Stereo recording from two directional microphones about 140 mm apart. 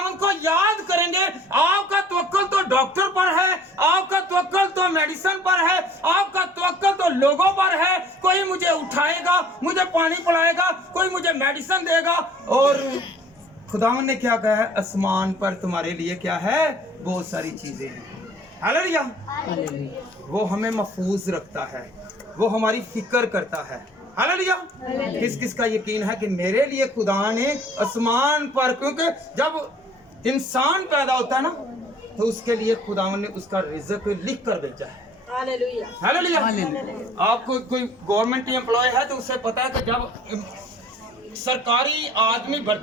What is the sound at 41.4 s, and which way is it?
Speech, 35° right (ahead or behind).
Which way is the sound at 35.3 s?
Centre (ahead or behind).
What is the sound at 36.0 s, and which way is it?
A man's voice, 20° right (ahead or behind).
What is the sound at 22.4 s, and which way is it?
A man's voice, 20° right (ahead or behind).